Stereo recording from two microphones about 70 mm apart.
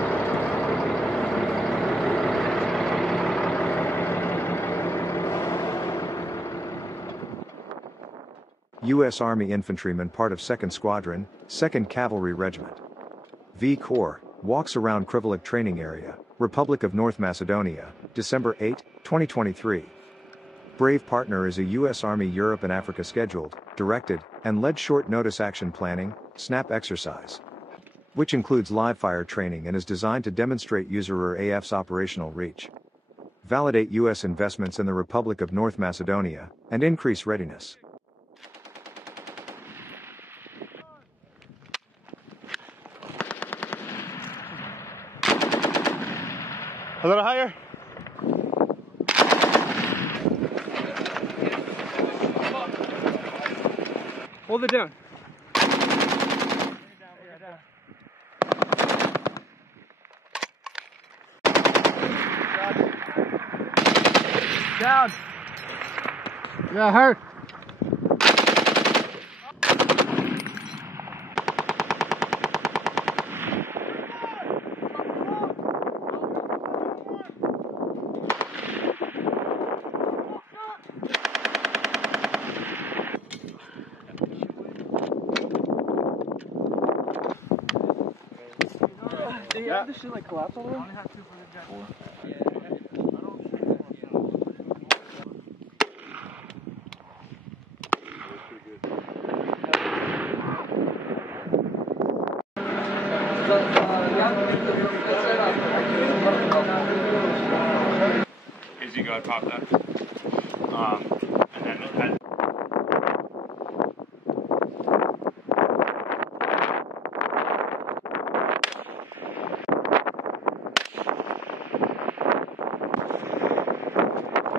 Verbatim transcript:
U S Army infantryman, part of second Squadron, second Cavalry Regiment. V Corps, walks around Krivolak Training Area, Republic of North Macedonia, December eighth, twenty twenty-three. Brave Partner is a U S Army Europe and Africa scheduled, directed, and led short notice action planning, SNAP exercise, which includes live fire training and is designed to demonstrate U S A R A F's operational reach, validate U S investments in the Republic of North Macedonia, and increase readiness. A little higher. Hold it down. Down. Yeah, hurt. Did yeah. This shit like collapse all the way? I only have two for the jet. Four. Yeah. Is you go top that? Um, and then it had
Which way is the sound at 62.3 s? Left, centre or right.
Right.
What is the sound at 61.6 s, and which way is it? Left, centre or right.
Machine gun, right.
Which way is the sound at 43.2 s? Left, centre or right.
Left.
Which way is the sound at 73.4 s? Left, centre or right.
Right.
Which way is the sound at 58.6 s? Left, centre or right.
Right.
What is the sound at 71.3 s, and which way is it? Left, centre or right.
Machine gun, centre.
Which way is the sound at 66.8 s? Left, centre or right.
Centre.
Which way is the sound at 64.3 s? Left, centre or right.
Centre.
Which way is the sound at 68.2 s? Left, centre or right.
Centre.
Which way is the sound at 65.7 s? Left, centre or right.
Right.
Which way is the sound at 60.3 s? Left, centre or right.
Centre.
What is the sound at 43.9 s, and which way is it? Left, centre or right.
Artillery fire, left.